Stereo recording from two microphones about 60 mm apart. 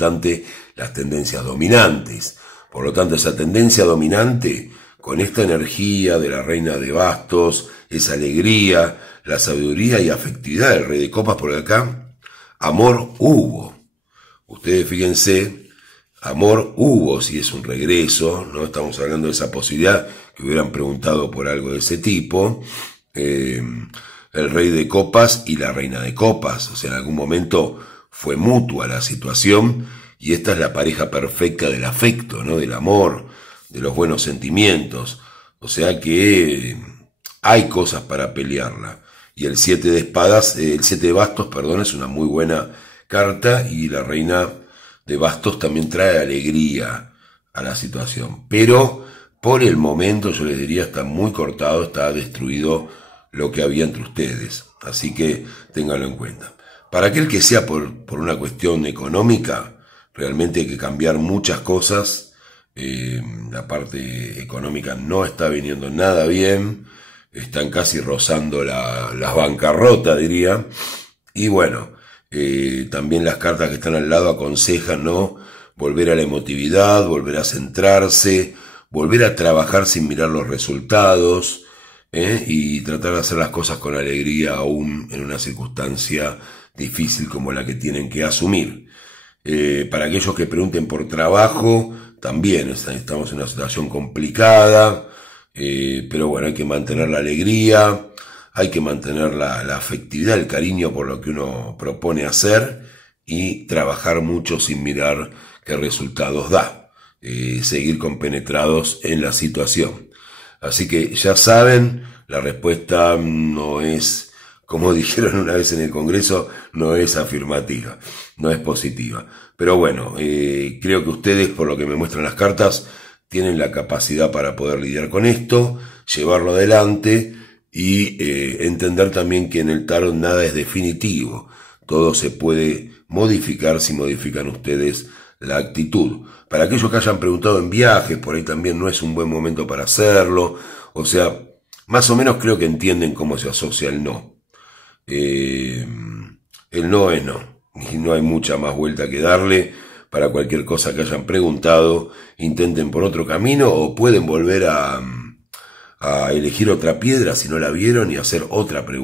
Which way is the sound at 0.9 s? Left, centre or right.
Left.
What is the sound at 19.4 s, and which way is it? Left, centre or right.
Speech, left.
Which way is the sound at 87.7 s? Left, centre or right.
Left.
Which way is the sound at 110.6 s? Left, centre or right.
Left.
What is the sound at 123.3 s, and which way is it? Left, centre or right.
Speech, left.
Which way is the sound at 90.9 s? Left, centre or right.
Left.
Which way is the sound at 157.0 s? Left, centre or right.
Left.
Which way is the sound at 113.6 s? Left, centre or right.
Left.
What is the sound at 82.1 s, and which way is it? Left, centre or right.
Speech, left.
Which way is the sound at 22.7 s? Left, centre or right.
Left.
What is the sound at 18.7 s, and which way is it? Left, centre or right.
Speech, centre.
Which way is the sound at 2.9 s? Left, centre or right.
Left.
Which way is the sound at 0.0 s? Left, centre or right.
Left.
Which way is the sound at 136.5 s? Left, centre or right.
Left.